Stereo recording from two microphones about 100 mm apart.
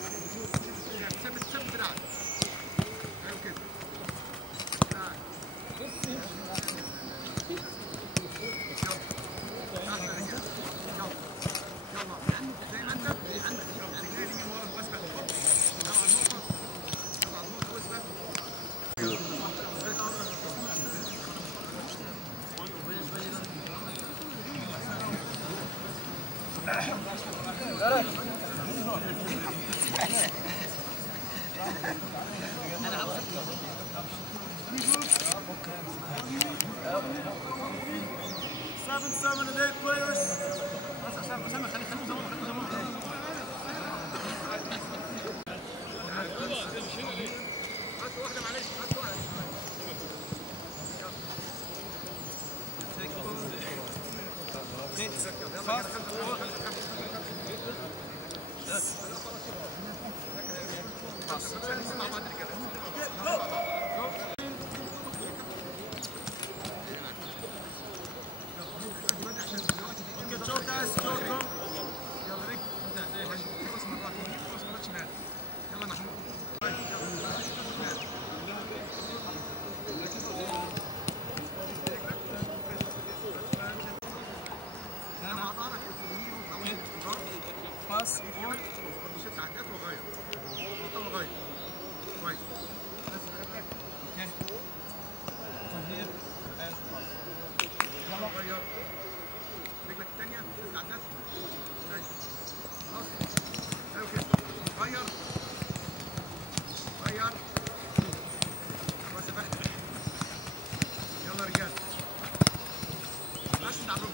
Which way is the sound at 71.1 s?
15° left (ahead or behind).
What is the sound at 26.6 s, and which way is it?
A man's voice, 5° left (ahead or behind).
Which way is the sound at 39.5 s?
15° left (ahead or behind).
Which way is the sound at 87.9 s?
20° left (ahead or behind).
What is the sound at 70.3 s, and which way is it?
Basketball bounce, 15° left (ahead or behind).